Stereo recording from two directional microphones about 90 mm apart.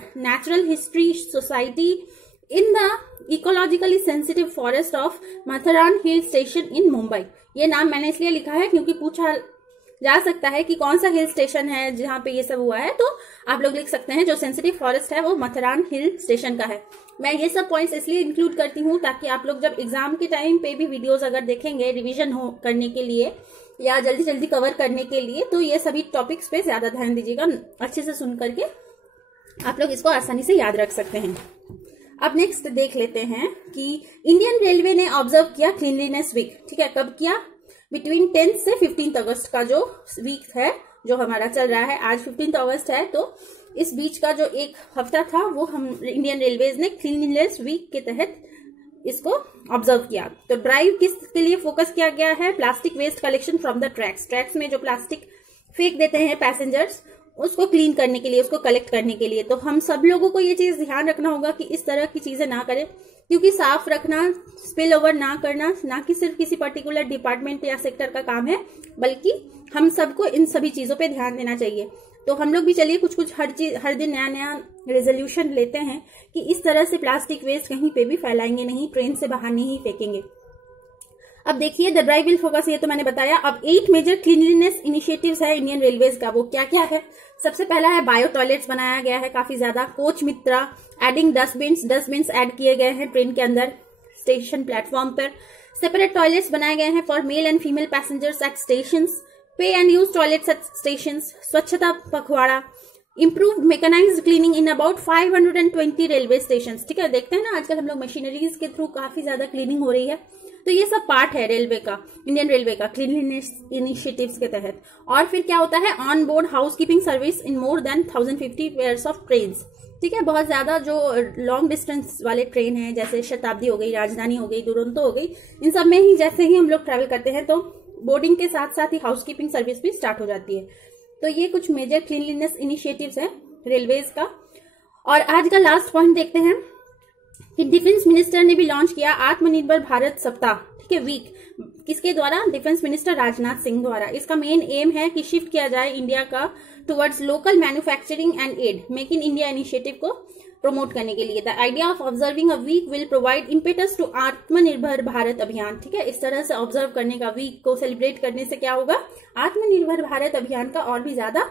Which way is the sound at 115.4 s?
20° left (ahead or behind).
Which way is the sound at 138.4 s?
15° left (ahead or behind).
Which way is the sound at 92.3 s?
20° left (ahead or behind).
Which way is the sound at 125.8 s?
5° left (ahead or behind).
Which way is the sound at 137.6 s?
20° left (ahead or behind).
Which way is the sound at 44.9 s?
5° right (ahead or behind).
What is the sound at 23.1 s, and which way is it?
A woman's voice, 20° left (ahead or behind).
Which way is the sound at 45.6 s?
15° left (ahead or behind).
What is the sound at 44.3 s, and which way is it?
A woman's voice, 20° left (ahead or behind).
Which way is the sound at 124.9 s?
35° left (ahead or behind).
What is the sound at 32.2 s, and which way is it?
A woman's voice, 25° left (ahead or behind).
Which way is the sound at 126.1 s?
5° right (ahead or behind).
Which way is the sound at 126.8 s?
20° left (ahead or behind).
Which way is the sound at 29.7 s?
10° right (ahead or behind).